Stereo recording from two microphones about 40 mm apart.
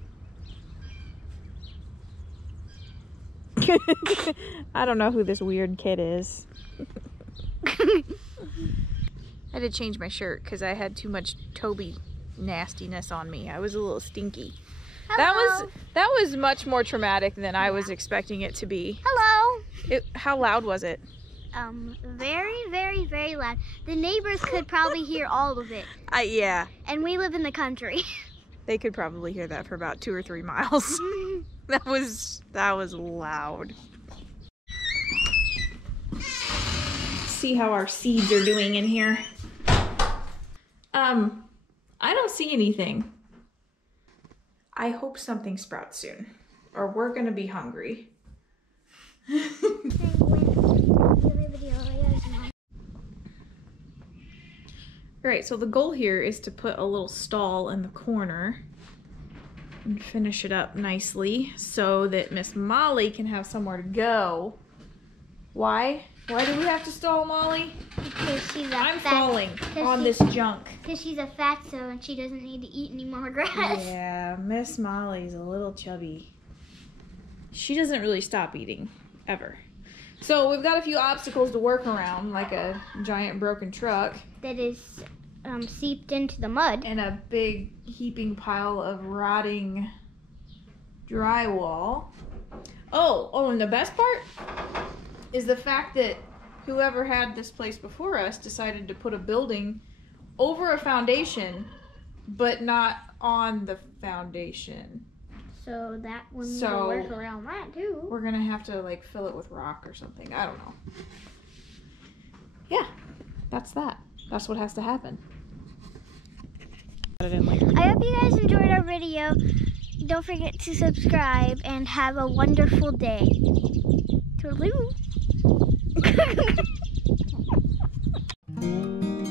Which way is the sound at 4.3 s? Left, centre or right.
Left.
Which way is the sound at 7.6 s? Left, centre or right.
Centre.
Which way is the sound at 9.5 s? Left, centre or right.
Centre.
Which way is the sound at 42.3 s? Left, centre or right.
Right.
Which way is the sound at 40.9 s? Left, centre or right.
Right.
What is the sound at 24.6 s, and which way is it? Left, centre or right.
A woman's voice, centre.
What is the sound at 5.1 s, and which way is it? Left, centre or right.
A woman's voice, left.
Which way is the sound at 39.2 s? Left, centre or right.
Centre.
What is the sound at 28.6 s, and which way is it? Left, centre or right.
Speech, centre.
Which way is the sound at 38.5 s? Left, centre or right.
Centre.